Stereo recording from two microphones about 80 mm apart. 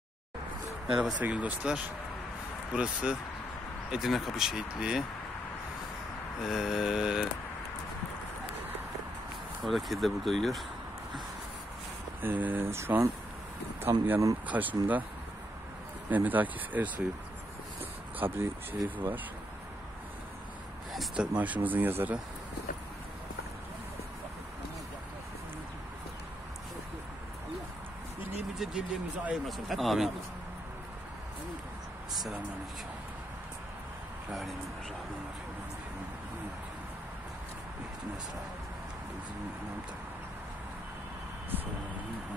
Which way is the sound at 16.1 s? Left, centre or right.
Right.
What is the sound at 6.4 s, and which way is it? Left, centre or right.
Speech, centre.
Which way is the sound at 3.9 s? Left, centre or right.
Centre.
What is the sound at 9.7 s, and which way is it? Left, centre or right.
Speech, centre.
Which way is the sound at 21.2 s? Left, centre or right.
Centre.